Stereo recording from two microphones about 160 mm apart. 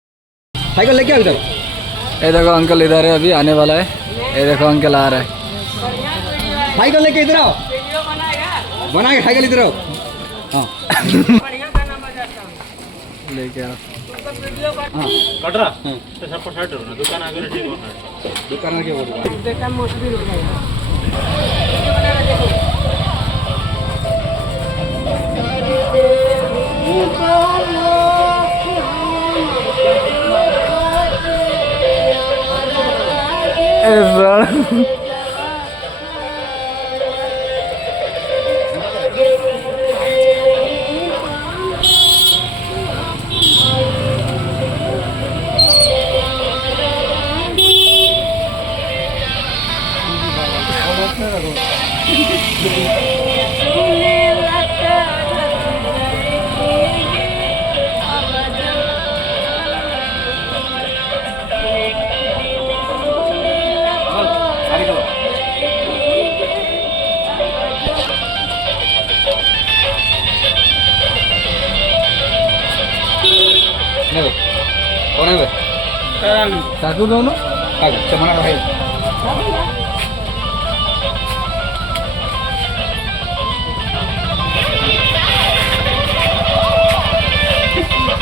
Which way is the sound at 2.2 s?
10° left (ahead or behind).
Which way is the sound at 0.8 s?
70° right (ahead or behind).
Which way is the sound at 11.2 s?
20° left (ahead or behind).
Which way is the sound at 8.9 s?
70° right (ahead or behind).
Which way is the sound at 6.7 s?
60° right (ahead or behind).